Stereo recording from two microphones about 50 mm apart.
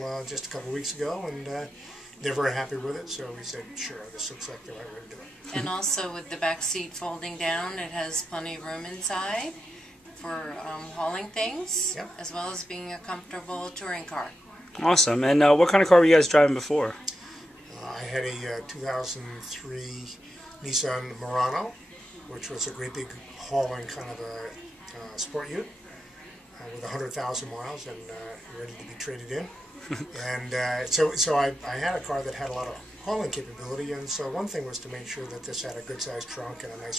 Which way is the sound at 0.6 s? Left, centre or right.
Centre.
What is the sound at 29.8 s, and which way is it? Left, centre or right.
Speech, centre.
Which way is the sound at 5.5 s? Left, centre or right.
Centre.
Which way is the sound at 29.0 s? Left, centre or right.
Centre.